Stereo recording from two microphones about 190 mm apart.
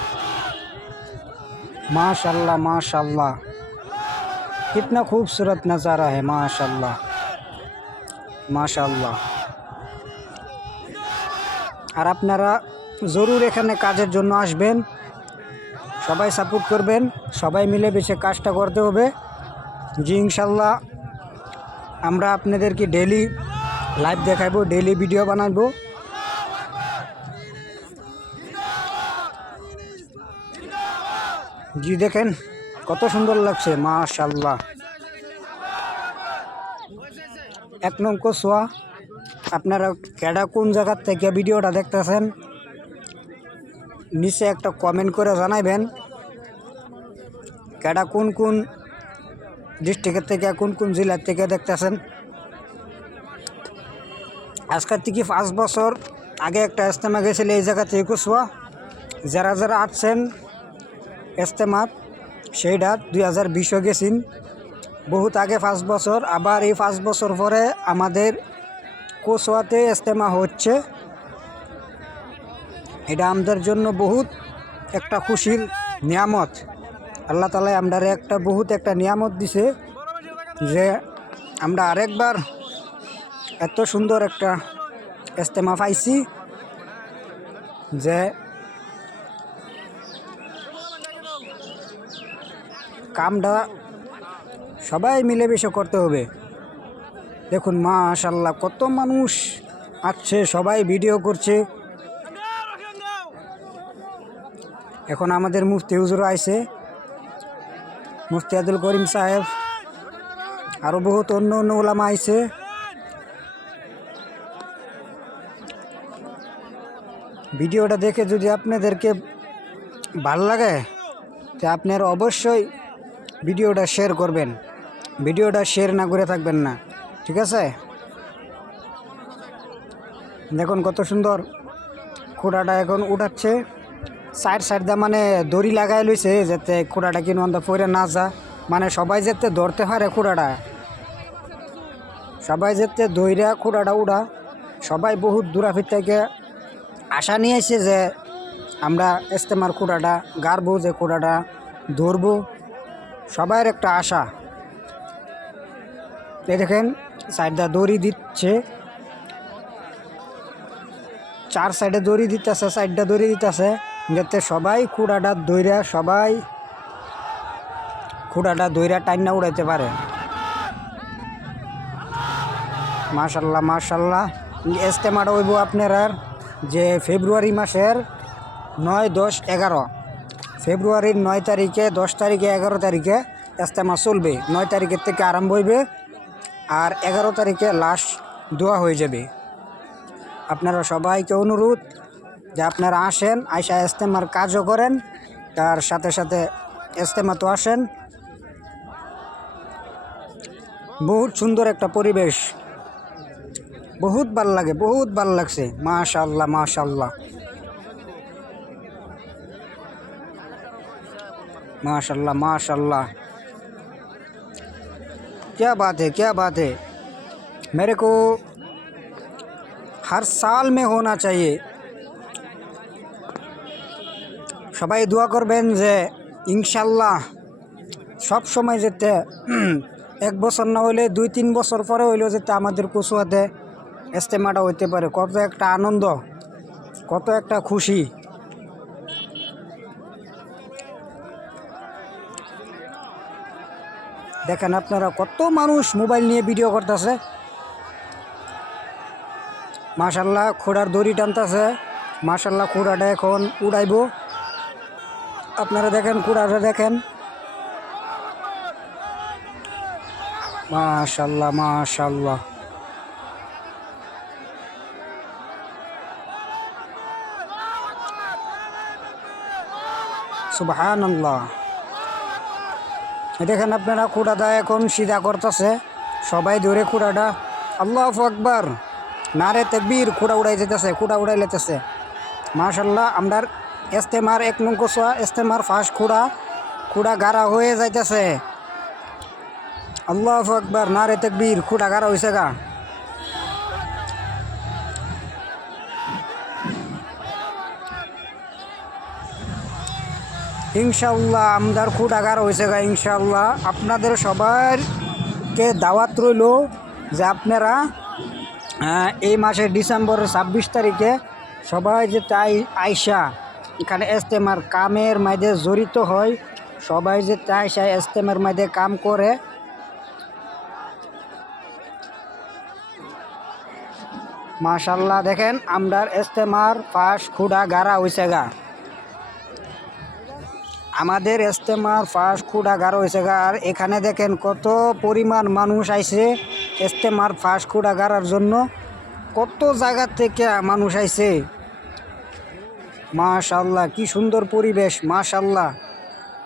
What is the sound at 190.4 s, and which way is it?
A man's voice, 5° right (ahead or behind).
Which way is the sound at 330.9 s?
Centre (ahead or behind).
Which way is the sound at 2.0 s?
5° right (ahead or behind).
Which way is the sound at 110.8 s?
5° left (ahead or behind).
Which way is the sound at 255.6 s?
10° right (ahead or behind).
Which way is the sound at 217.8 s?
5° left (ahead or behind).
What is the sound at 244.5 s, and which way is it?
A man's voice, centre (ahead or behind).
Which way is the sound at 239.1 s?
60° right (ahead or behind).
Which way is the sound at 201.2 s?
Centre (ahead or behind).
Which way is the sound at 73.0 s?
Centre (ahead or behind).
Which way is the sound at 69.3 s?
5° right (ahead or behind).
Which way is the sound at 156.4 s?
5° right (ahead or behind).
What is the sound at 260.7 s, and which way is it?
Speech, 5° left (ahead or behind).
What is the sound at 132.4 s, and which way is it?
Speech, centre (ahead or behind).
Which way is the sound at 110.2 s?
15° right (ahead or behind).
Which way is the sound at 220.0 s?
5° left (ahead or behind).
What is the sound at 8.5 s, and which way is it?
A man's voice, centre (ahead or behind).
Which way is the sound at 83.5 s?
Centre (ahead or behind).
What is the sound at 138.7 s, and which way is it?
Speech, centre (ahead or behind).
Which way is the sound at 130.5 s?
Centre (ahead or behind).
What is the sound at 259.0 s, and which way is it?
Chatter, 25° right (ahead or behind).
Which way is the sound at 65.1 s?
Centre (ahead or behind).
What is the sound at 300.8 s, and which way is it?
Speech, centre (ahead or behind).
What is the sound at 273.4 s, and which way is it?
Speech, centre (ahead or behind).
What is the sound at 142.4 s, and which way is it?
Speech, centre (ahead or behind).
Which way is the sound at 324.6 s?
5° right (ahead or behind).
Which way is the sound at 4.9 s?
5° right (ahead or behind).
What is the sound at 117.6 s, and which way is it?
Speech, 5° left (ahead or behind).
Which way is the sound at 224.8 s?
5° left (ahead or behind).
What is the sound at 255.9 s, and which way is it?
Speech, 5° left (ahead or behind).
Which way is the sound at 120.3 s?
Centre (ahead or behind).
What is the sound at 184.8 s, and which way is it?
A man's voice, 5° right (ahead or behind).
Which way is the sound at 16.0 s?
10° right (ahead or behind).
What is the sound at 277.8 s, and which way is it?
A man's voice, centre (ahead or behind).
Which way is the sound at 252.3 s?
10° left (ahead or behind).